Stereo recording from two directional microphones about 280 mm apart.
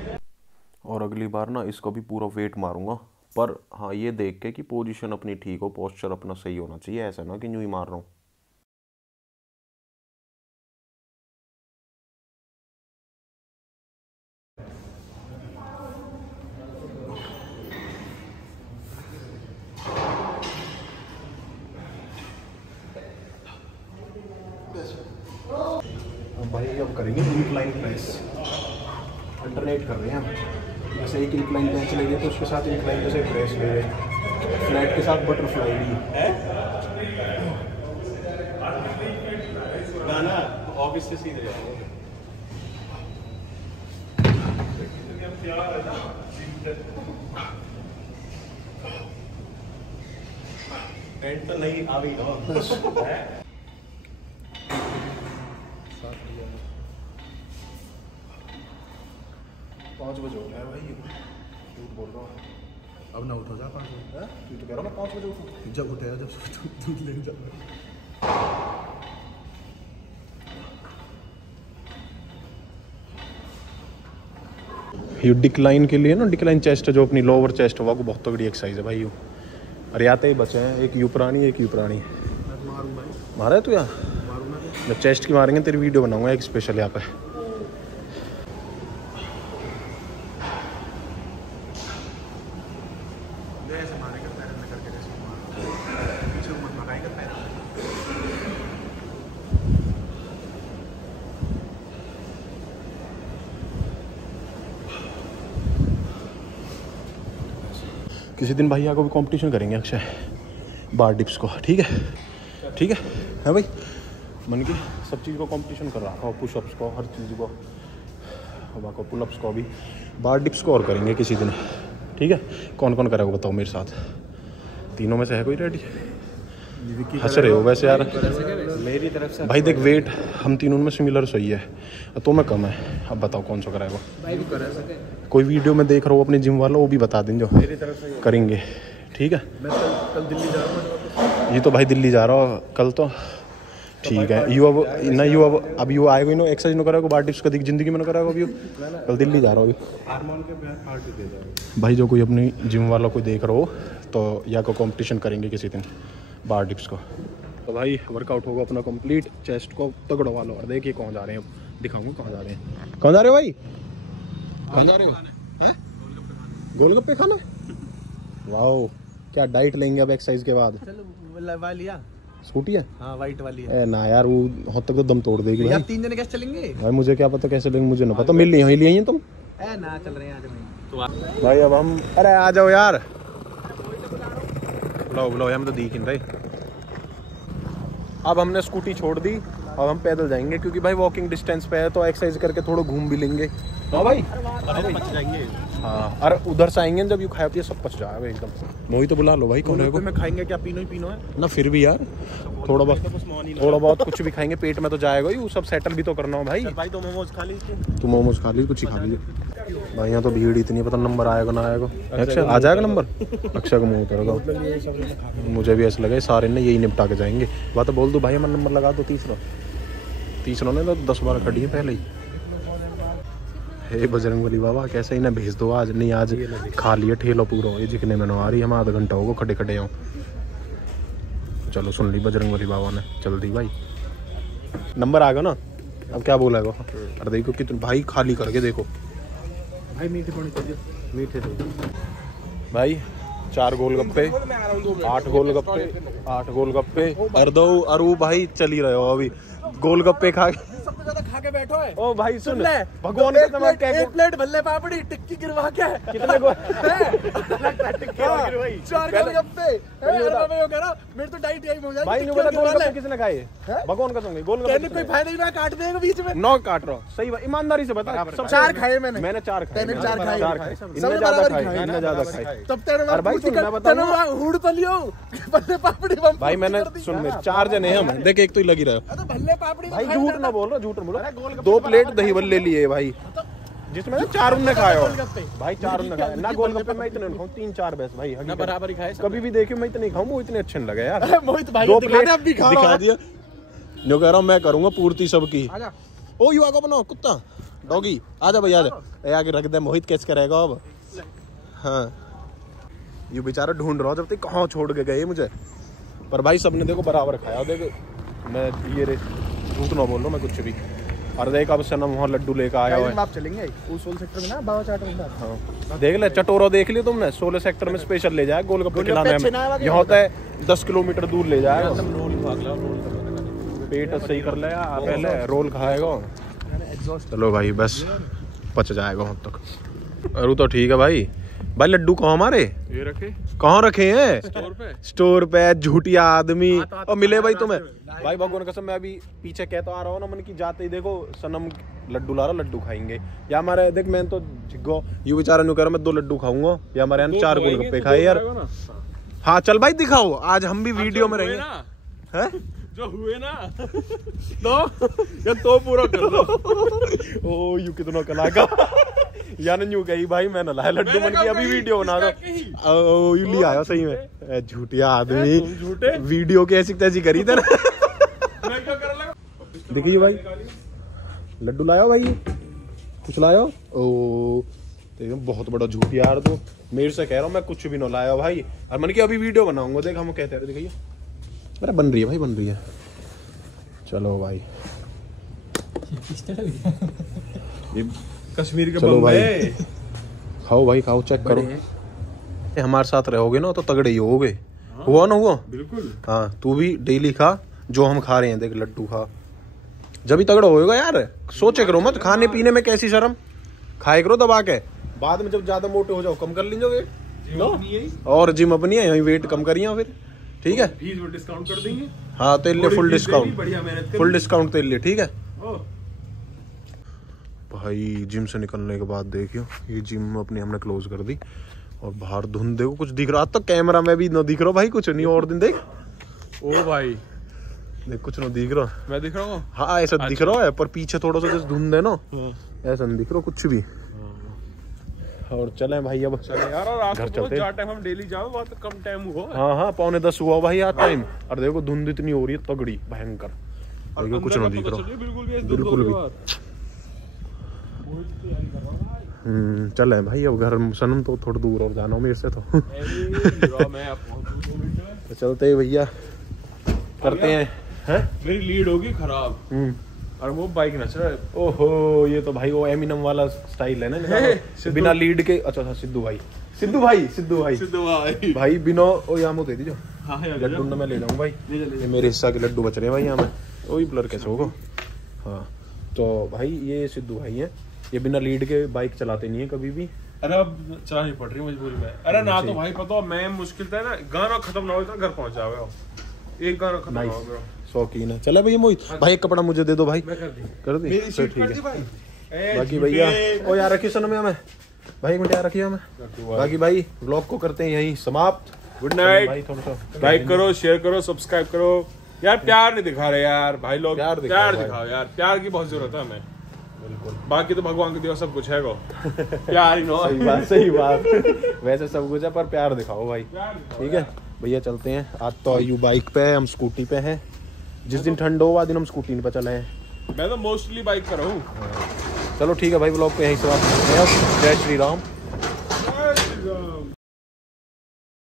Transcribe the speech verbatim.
और अगली बार ना इसको भी पूरा वेट मारूंगा, पर हाँ ये देख के कि पोजीशन अपनी ठीक हो, पोस्चर अपना सही होना चाहिए, ऐसा ना कि यूं ही मार रहा हूँ। भाई अब करेंगे इंक्लाइन प्रेस, अल्टरनेट कर रहे हैं हम। जैसे एक इंक्लाइन बेंच ले तो उसके साथ इंक्लाइन जैसे प्रेस ले रहे हैं, फ्लैट के साथ बटरफ्लाई भी गाना ऑफिस से सीधे जाओगे। पेंट तो नहीं आ गई ना। पाँच बजे हो गया भाई, झूठ बोल रहा हूँ। अब ना उठो जा पाँच बजे, तू तो कह रहा मैं पाँच बजे उठूँ। जब उठेगा जब दूध लेने जा रहा है। ये डिक्लाइन के लिए ना, डिक्लाइन चेस्ट जो अपनी लोअर चेस्ट हुआ को बहुत तगड़ी एक्सरसाइज है भाई। यू अरे आते ही बचे हैं, एक यू पुरानी एक यू पुरानी मारा है तू यार। जब चेस्ट की मारेंगे तेरी वीडियो बनाऊंगा एक स्पेशल यहाँ पे। किसी दिन भैया को भी कंपटीशन करेंगे अक्षय बार डिप्स को, ठीक है ठीक है है भाई। मन की सब चीज़ को कंपटीशन कर रहा था, पुशअप्स को, हर चीज़ को, हवा को, पुलअप्स को, भी बार डिप्स को और करेंगे किसी दिन, ठीक है। कौन कौन करेगा बताओ मेरे साथ, तीनों में से है कोई रेडी? हंस रहे हो वैसे यार मेरी तरफ से भाई। देख वेट हम तीनों में सिमिलर सही है, तो मैं कम है। अब बताओ कौन सा कराएगा भाई? करा सके कोई वीडियो में देख रहा हो अपने जिम वाला, वो भी बता दें जो मेरी तरफ से करेंगे, ठीक है। मैं कल, कल दिल्ली जा रहा हूँ। ये तो भाई दिल्ली जा रहा हो कल तो ठीक है। यू अब ना यू अब अब यू आएगा नो एक्सरसाइज नो कराएगा, बार टिप्स कभी जिंदगी में ना कराएगा अभी। कल दिल्ली जा रहा हूँ भाई। जो कोई अपनी जिम वाला कोई देख रहा हो तो या को कंपटीशन करेंगे किसी दिन बार डिप्स को। तो भाई वर्कआउट होगा अपना कंप्लीट, चेस्ट को तगड़ा वालो। और देखिए कहाँ जा रहे हैं, अब दिखाऊंगा कहाँ जा रहे हैं। कहाँ जा रहे हो भाई? कहाँ जा रहे हो? गोलगप्पे खाने? वाओ, क्या डाइट लेंगे अब एक्सरसाइज के बाद? स्कूटी है? हाँ वाइट वाली है। ए ना यार वो हद तक तो दम तोड़ देगी भाई। तीन जने कैसे चलेंगे भाई? मुझे क्या पता कैसे लेंगे, मुझे ना पता। मिल नहीं लिए हैं तुम? ए ना चल रहे हैं आज तो भाई। अब हम अरे आ जाओ यार, बुलाओ बुलाओ, हम तो दिख नहीं रहे। अब हमने स्कूटी छोड़ दी, अब हम पैदल जाएंगे क्योंकि भाई वॉकिंग डिस्टेंस पे है, तो एक्सरसाइज करके थोड़ा घूम भी लेंगे। हाँ भाई पच जाएंगे। हाँ अरे उधर से आएंगे जब यू खाया पिया सब पच जाएगा एकदम। मोहित तो बुला लो भाई। कौन है में खाएंगे क्या? पीनो ही पीनो है ना। फिर भी यार थोड़ा बहुत थोड़ा बहुत कुछ भी खाएंगे, पेट में तो जाएगा ही, वो सब सेटल भी तो करना हो भाई। भाई तो मोमोज खा लीजिए। तू मोमोज खा लीजिए, कुछ ही खा लीजिए भाई। यहाँ तो भीड़ इतनी, पता नंबर आएगा ना आएगा। अक्षय आ जाएगा नंबर, अक्षय को मुँह उतरेगा। मुझे भी ऐसा लगा सारे ने यही निपटा के जाएंगे। बात तो बोल दो भाई हमारा नंबर लगा दो तीसरा। तीसरा ने तो दस बारह खड़ी है पहले ही। हे बजरंगबली बाबा कैसे ही ना भेज दो आज। नहीं आज खा लिया ठेलो पूरा, ये जिकने में आ रही हम आधा घंटा होगा खड़े खड़े हो। चलो सुन ली बजरंगबली बाबा ने, चल दी भाई। नंबर आ गया ना, अब क्या बोलेगा? अरे देखो कितने भाई खाली करके देखो भाई। मीठे पानी चाहिए, मीठे भाई। चार गोलगप्पे, आठ गोलगप्पे, आठ गोलगप्पे और दो अरू भाई चल ही रहे हो अभी गोलगप्पे खा के। सबसे ज्यादा खा के बैठो है। ओ भाई सुन ले, भगवान का तमाम क्या एक प्लेट भल्ले पापड़ी टिक्की गिरवा के कितने को टिक्की गिरवाई? चार गोलगप्पे। अरे मैं कह रहा मेरे तो डाइट यही हो जाएगी भाई। नहीं पता गोलगप्पे किसने खाए? भगवान का संग गोलगप्पे तेरे कोई फायदा ही ना, काट देगा बीच में। नौ काट रहा सही बात, ईमानदारी से बता। सब चार खाए मैंने मैंने चार खाए। मैंने चार खाए, सबने बराबर खाए, इतने ज्यादा खाए तब तेरे अरे भाई सुन मैं बता रहा हूं हुड़ तो लियो भल्ले पापड़ी बम भाई। मैंने सुन मेरे चार जने हम देख, एक तो ही लगी रहा है। भल्ले पापड़ी भाई झूठ ना बोल रहा, झूठ बोलो। दो प्लेट दही भल्ले लिए भाई। जिसमें चार उन्ने खाए हो भाई, चार उन्ने खाए ना गोलगप्पे मैं इतने खाऊं, तीन चार बस भाई ना बराबर ही खाए। कभी भी देखिए मैं इतने खाऊं, वो इतने अच्छे नहीं लगे यार। मोहित भाई दो प्लेट अब भी खा दिखा दिया, जो कह रहा हूं मैं करूंगा पूर्ति सबकी। आजा ओ युवा को बनाओ कुत्ता डॉगी, आजा भैया ए आगे रख दे। मोहित कैच करेगा अब। हाँ ये बेचारा ढूंढ रहा जब तक कहाँ छोड़ के गए मुझे, पर भाई सबने देखो बराबर खाया। देख मैं ये रे झूठ ना बोल रहा मैं कुछ भी। और देख अब सनम वहाँ लड्डू लेकर आया हुआ है। आप चलेंगे उस सोलह सेक्टर में ना बाबा चाट वाला। हाँ देख ले चटोरा देख लिया तुमने, सोलह सेक्टर में स्पेशल ले जाए गोलगप्पे खिलाने में। यहाँ होता है दस किलोमीटर दूर ले जाएगा। पेट सही कर ले पहले, रोल खाएगा। चलो भाई बस पच जाएगा वहाँ तक। अरे तो ठीक है भाई। भाई लड्डू कहाँ हमारे ये रखे, कहाँ रखे हैं? स्टोर पे। स्टोर पे झूठिया आदमी। और मिले भाई तुम्हें भाई भगवान कसम, मैं अभी पीछे कहता आ रहा हूँ ना मन की जाते ही देखो सनम लड्डू ला रहा, लड्डू खाएंगे। या हमारे देख मैं तो झिग्गो यू बेचारा न्यू कर मैं दो लड्डू खाऊंगा, या हमारे यहाँ चार गोलगप्पे खाए यार। हाँ चल भाई दिखाओ, आज हम भी वीडियो में रहेंगे। जो हुए ना तो या तो पूरा कर दो। ओ यू कितना कलाका यार न्यू कही भाई मैं न लाया लड्डू मन की, अभी वीडियो बना दो। ओ यू ले आया सही में झूठिया आदमी, झूठे वीडियो की ऐसी तैसी करी इधर। देखिए भाई लड्डू लाया भाई, कुछ लाया? ओ बहुत बड़ा झूठ यार, तो मेरे से कह रहा हूँ मैं कुछ भी न लाया भाई। और मन की अभी वीडियो बनाऊंगा, देख हम कहते हैं। देखिए अरे बन रही है भाई, बन रही है। चलो भाई ये कश्मीर के बम भाई, खाओ भाई खाओ, चेक करो। हमारे साथ रहोगे ना तो तगड़े ही होगे। हाँ, हुआ ना हुआ बिल्कुल। हाँ तू भी डेली खा जो हम खा रहे हैं, देख लड्डू खा, जब भी तगड़ा होएगा यार। सोचे करो मत खाने पीने में कैसी शर्म, खाए करो दबा के। बाद में जब ज्यादा मोटे हो जाओ कम कर लीजिए और जिम अपनी है, यही वेट कम करिए फिर, ठीक है? फीस में डिस्काउंट कर देंगे। हाँ तेरे लिए फुल डिस्काउंट, फुल डिस्काउंट तेरे लिए, ठीक है भाई। जिम से निकलने के बाद देखियो ये जिम अपनी हमने क्लोज कर दी, और बाहर धुंध देखो कुछ दिख रहा तो कैमरा में भी न दिख रहा भाई कुछ नहीं। और दिन देख ओ भाई देख कुछ न दिख रहा, मैं दिख रहा हूँ। हाँ ऐसा दिख रहा है, पर पीछे थोड़ा सा जैसे धुंध है ना, ऐसा नहीं दिख रहा कुछ भी। और चले भाई अब चले यार, और घर चलते हैं। टाइम हम डेली जाओ वहाँ तो कम टाइम हुआ। हाँ हाँ पौने दस हुआ भाई आज टाइम। और देखो धुंध इतनी हो रही है तगड़ी भयंकर, देखो कुछ ना दिख रहा बिल्कुल भी। हम्म चले भाई अब घर। सनम तो थोड़ा दूर और जाना मेरे से तो चलते भैया करते हैं। हैं मेरी लीड होगी खराब और वो बाइक ना चले। ओहो ये तो भाई वो एमिनम वाला स्टाइल है ना, बिना लीड के। अच्छा अच्छा सिद्धू भाई, सिद्धू भाई सिद्धू भाई सिद्धू भाई भाई बिना ओ यामो दे दीजिए। हाँ लड्डू ना मैं ले जाऊँ भाई, ये मेरे हिस्सा के लड्डू बच रहे हैं भाई यहाँ में। वही ब्लर कैसे होगा। हाँ तो भाई ये सिद्धू भाई है, ये बिना लीड के बाइक चलाते नहीं है कभी भी। अरे अब चलानी पड़ रही है मजबूरी में। अरे ना तो भाई पता मैं मुश्किल था ना, गाना खत्म ना हो तो घर पहुंच जाओ, एक गाना खत्म हो गया। शौकीन है। चले भैया मोहित भाई एक कपड़ा मुझे दे दो भाई। मैं कर दी कर दी सर ठीक है। बाकी भैया ओ यार रखिए सन में हमें भाई, एक मिनट यार रखिए हमें। बाकी भाई व्लॉग को करते हैं यहीं समाप्त। गुड नाइट भाई। थोड़ा सा लाइक करो, शेयर करो, सब्सक्राइब करो यार। प्यार नहीं दिखा रहे यार भाई लोग, प्यार दिखाओ यार, प्यार की बहुत जरूरत है हमें। बाकी तो भगवान के दिया सब कुछ है गो प्यार ही नो। सही बात सही बात वैसे सब कुछ है पर प्यार दिखाओ भाई, ठीक है भैया। चलते हैं आज तो यू बाइक पे हम स्कूटी पे हैं। जिस दिन ठंड हो दिन हम स्कूटी पे चले हैं। मैं तो मोस्टली बाइक पर हूँ। चलो ठीक है भाई ब्लॉग पे यहीं से बात करते हैं। जय श्री राम।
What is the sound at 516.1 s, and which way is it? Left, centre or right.
A man's voice, centre.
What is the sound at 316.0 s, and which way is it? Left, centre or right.
Speech, centre.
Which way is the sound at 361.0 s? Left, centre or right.
Centre.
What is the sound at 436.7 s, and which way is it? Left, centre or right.
Speech, centre.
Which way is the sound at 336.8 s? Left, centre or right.
Centre.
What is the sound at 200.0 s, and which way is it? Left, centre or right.
Speech, centre.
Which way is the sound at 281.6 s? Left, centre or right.
Centre.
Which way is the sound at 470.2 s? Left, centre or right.
Left.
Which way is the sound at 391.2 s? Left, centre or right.
Right.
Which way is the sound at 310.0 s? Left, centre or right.
Left.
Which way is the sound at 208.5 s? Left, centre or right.
Centre.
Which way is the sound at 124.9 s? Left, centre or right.
Centre.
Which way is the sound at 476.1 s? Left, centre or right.
Left.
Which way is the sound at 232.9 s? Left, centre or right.
Centre.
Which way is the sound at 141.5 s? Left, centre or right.
Centre.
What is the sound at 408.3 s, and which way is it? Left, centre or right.
Speech, centre.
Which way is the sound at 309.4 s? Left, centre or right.
Left.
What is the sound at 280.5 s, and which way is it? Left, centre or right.
A man's voice, centre.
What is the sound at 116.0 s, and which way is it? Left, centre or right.
A man's voice, centre.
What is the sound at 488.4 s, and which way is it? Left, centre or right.
Speech, left.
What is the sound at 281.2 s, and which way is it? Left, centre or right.
A man's voice, centre.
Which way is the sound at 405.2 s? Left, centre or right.
Left.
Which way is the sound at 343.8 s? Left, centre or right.
Left.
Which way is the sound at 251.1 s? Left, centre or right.
Left.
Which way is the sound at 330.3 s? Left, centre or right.
Centre.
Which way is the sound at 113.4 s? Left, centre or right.
Centre.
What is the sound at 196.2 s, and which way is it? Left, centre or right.
Speech, centre.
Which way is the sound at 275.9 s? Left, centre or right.
Left.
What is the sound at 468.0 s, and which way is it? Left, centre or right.
Speech, left.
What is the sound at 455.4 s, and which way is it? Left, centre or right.
Speech, centre.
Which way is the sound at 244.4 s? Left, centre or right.
Right.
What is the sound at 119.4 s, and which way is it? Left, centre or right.
A man's voice, centre.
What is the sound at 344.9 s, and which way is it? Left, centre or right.
A man's voice, centre.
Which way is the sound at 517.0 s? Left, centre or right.
Centre.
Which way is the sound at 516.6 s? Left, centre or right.
Left.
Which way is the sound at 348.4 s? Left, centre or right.
Centre.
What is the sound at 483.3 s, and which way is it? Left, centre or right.
Speech, centre.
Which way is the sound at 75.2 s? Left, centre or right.
Centre.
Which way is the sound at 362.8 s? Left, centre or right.
Left.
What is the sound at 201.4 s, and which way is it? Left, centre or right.
Speech, left.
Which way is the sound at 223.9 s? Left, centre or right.
Centre.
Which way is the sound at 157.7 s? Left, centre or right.
Centre.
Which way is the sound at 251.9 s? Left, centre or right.
Centre.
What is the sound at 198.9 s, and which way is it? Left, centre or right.
Speech, left.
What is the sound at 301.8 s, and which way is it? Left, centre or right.
Speech, centre.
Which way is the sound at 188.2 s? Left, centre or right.
Centre.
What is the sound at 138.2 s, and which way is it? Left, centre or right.
A man's voice, centre.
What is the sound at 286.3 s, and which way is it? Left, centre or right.
A man's voice, centre.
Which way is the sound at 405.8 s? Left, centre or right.
Centre.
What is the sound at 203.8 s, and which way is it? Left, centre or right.
Speech, centre.